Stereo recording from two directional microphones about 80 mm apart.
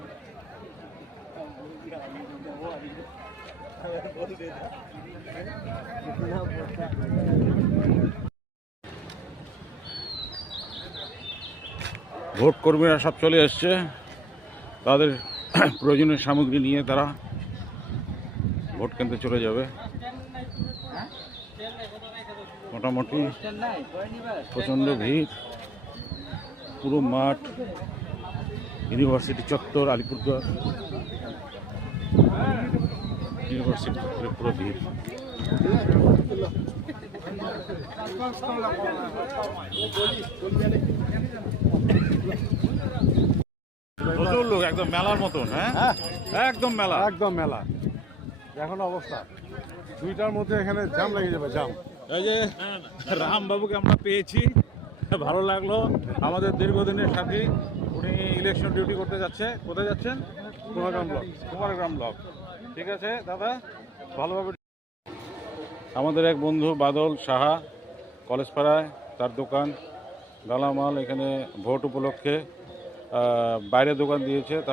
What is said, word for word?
Vote কর্মীরা সব চলে এসছে, তাদের প্রয়োজনীয় সামগ্রী নিয়ে তারা ভোট কেন্দ্রে চলে যাবে। মোটামুটি প্রচণ্ড ভিড়, পুরো মাঠ, ইউনিভার্সিটি চত্বর, আলিপুরদুয়ার ইউনিভার্সিটি চত্বরে পুরো ভিড়। প্রচুর লোক, একদম মেলার মতন। হ্যাঁ, একদম মেলা, একদম মেলা। এখন অবস্থা দুইটার মধ্যে এখানে জাম লেগে যাবে, জাম। এই যে রামবাবুকে আমরা পেয়েছি, ভালো লাগলো। আমাদের দীর্ঘদিনের সাথী, উনি ইলেকশন ডিউটি করতে যাচ্ছে। কোথায় যাচ্ছেন? Kumargram block, Kumargram block. ঠিক আছে দাদা, ভালোভাবে। আমাদের এক বন্ধু বাদল সাহা, কলেজ পাড়ায় তার দোকান, গালামাল। এখানে ভোট উপলক্ষে বাইরে দোকান দিয়েছে।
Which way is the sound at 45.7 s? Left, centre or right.
Left.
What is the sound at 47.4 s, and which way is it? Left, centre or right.
Speech, left.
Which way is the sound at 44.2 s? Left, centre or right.
Left.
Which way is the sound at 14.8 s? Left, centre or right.
Left.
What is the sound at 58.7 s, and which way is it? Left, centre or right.
Speech, left.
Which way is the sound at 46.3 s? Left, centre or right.
Centre.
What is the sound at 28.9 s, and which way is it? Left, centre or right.
Speech, left.